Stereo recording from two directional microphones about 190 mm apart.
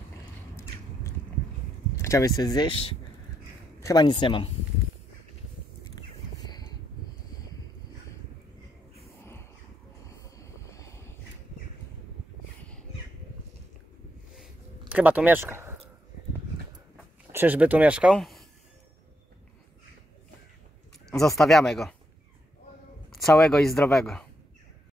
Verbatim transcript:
Chciałeś coś zjeść? Chyba nic nie mam. Chyba tu mieszka. Czyżby tu mieszkał? Zostawiamy go. Całego i zdrowego.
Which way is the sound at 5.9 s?
20° left (ahead or behind).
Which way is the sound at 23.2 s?
Centre (ahead or behind).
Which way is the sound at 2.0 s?
15° left (ahead or behind).